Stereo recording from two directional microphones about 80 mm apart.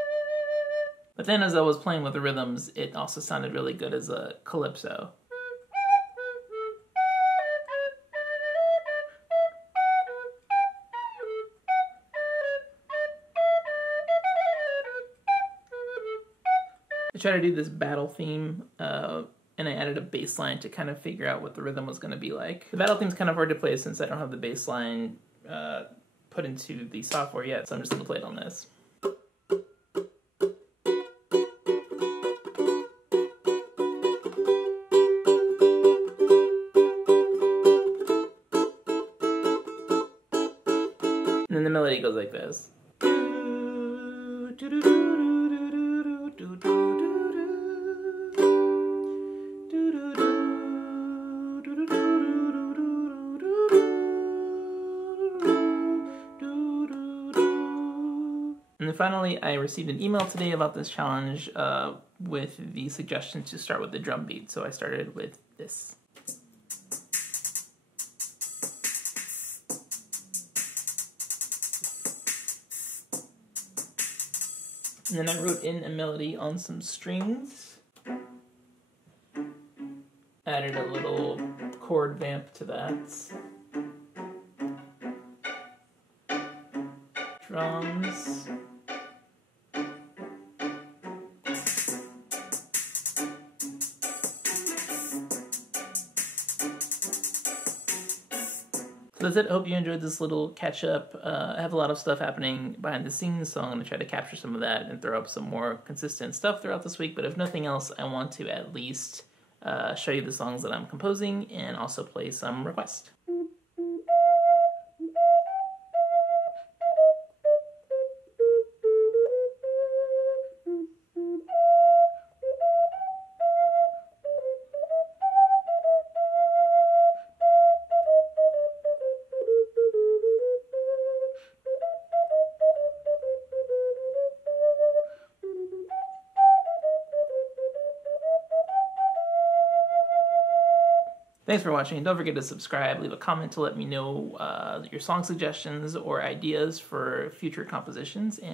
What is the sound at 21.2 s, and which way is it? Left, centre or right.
Speech, centre.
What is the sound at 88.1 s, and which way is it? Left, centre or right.
Music, centre.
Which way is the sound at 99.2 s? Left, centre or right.
Centre.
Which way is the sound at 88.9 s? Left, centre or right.
Left.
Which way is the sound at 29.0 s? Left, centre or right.
Right.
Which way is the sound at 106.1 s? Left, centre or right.
Centre.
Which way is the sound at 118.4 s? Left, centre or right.
Centre.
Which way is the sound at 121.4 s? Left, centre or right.
Centre.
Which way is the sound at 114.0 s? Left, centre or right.
Centre.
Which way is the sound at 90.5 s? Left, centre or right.
Left.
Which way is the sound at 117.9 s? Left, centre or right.
Centre.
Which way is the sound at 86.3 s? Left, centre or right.
Left.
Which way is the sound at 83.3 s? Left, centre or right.
Left.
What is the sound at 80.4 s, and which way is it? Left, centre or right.
Music, centre.